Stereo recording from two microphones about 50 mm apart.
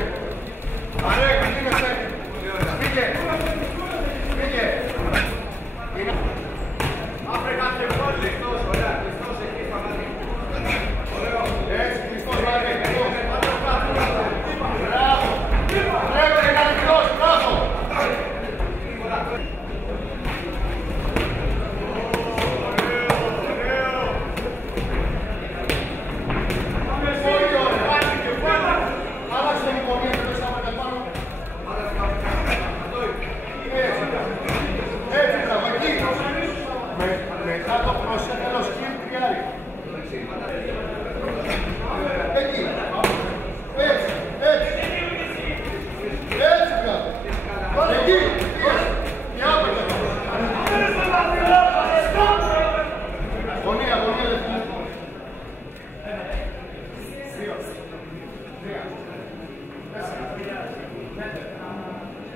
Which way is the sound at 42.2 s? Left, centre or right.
Left.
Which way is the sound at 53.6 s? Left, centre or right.
Left.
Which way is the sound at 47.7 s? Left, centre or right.
Left.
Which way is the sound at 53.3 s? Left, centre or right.
Left.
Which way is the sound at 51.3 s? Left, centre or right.
Left.